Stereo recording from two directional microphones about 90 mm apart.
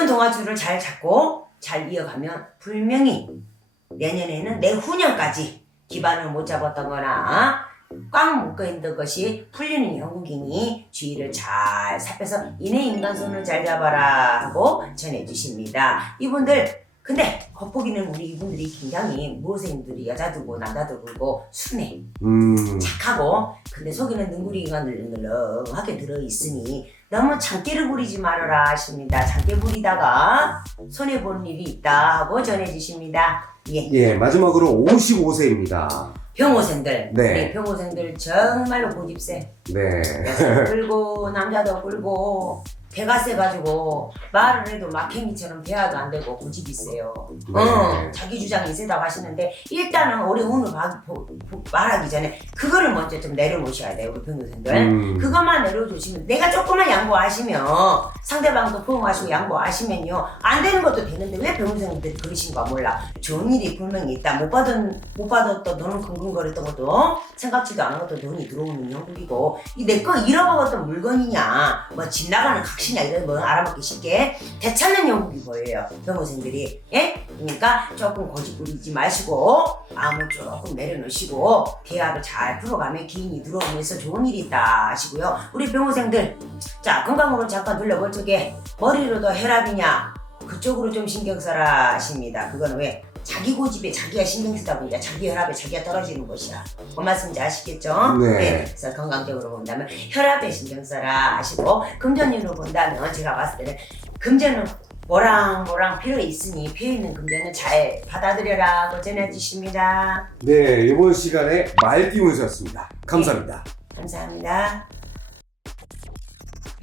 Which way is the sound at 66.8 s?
5° left (ahead or behind).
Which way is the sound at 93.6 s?
Centre (ahead or behind).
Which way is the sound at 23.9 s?
Centre (ahead or behind).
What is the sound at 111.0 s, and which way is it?
Speech, 35° right (ahead or behind).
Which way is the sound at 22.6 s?
Centre (ahead or behind).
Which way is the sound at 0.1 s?
Centre (ahead or behind).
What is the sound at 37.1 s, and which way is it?
A woman's voice, centre (ahead or behind).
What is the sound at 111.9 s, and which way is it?
Speech, 35° right (ahead or behind).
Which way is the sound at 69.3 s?
Centre (ahead or behind).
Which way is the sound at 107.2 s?
Centre (ahead or behind).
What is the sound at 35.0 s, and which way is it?
Speech, 35° right (ahead or behind).